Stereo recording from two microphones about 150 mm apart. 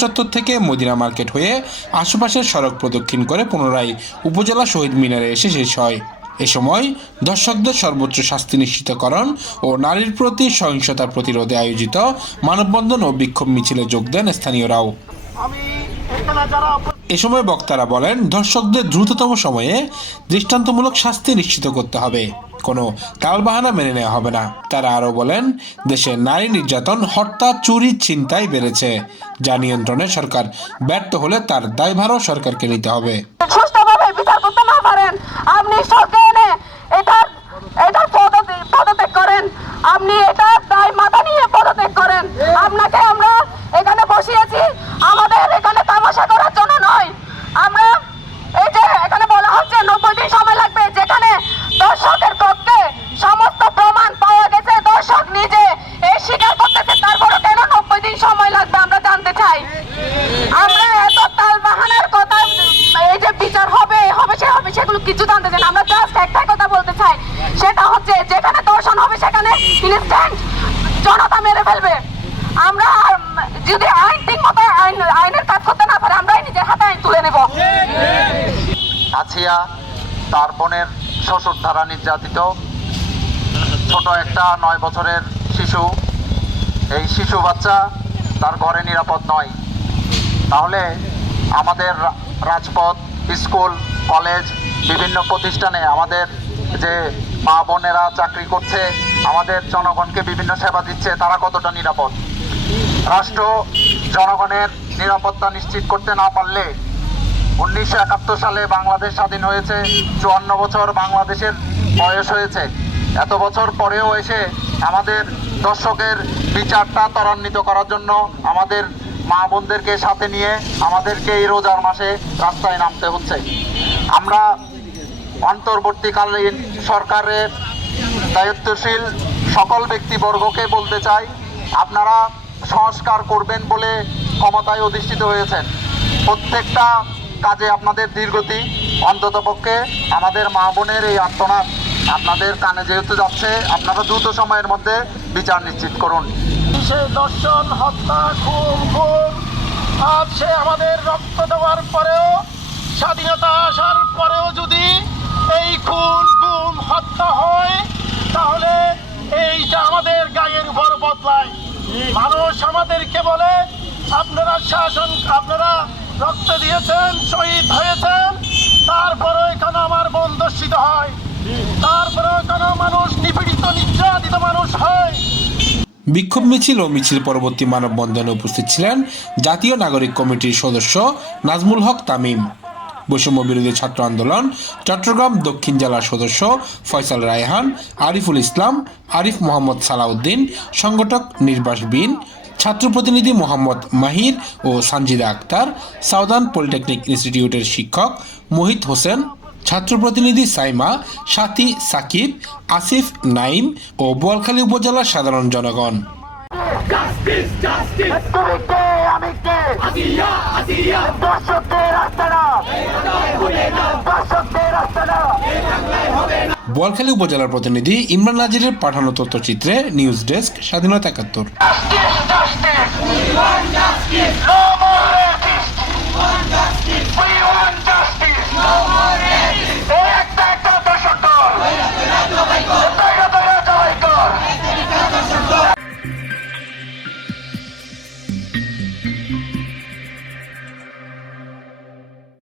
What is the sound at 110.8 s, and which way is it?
Speech, centre (ahead or behind).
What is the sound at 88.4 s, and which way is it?
Speech, 10° right (ahead or behind).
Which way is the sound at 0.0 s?
50° right (ahead or behind).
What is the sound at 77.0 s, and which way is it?
Speech, 25° right (ahead or behind).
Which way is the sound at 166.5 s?
10° right (ahead or behind).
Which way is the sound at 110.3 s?
15° right (ahead or behind).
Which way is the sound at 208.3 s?
Centre (ahead or behind).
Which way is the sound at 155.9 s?
10° right (ahead or behind).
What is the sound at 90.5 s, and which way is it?
Speech, 15° right (ahead or behind).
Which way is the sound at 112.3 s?
20° right (ahead or behind).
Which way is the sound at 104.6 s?
20° right (ahead or behind).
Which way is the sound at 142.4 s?
15° right (ahead or behind).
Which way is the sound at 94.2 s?
20° right (ahead or behind).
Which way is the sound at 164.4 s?
15° right (ahead or behind).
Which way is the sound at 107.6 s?
15° right (ahead or behind).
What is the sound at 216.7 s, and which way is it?
A man's voice, 60° right (ahead or behind).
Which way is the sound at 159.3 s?
40° right (ahead or behind).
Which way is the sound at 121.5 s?
25° right (ahead or behind).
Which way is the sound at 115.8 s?
Centre (ahead or behind).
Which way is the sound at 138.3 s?
25° right (ahead or behind).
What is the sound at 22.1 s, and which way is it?
Speech, 50° right (ahead or behind).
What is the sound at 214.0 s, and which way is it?
Speech, 5° left (ahead or behind).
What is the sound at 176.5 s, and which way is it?
Speech, 50° right (ahead or behind).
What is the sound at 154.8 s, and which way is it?
Vehicle, 45° right (ahead or behind).